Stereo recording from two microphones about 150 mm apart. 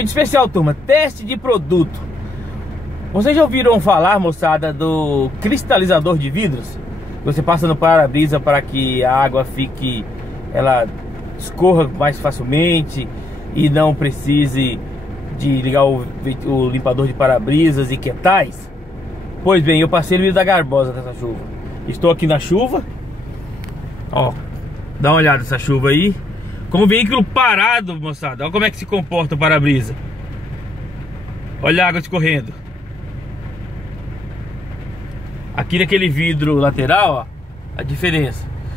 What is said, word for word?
Especial, turma, teste de produto. Vocês já ouviram falar, moçada, do cristalizador de vidros? Você passa no para-brisa para que a água fique, ela escorra mais facilmente e não precise de ligar o, o limpador de para-brisas e que tais. Pois bem, eu passei no meio da garbosa dessa chuva. Estou aqui na chuva. Ó, dá uma olhada nessa chuva aí. Com o veículo parado, moçada, olha como é que se comporta o para-brisa. Olha a água escorrendo. Aqui naquele vidro lateral, ó, a diferença.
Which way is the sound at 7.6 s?
15° left (ahead or behind).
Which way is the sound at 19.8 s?
15° left (ahead or behind).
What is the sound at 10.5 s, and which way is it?
Speech, 20° right (ahead or behind).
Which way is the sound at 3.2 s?
15° left (ahead or behind).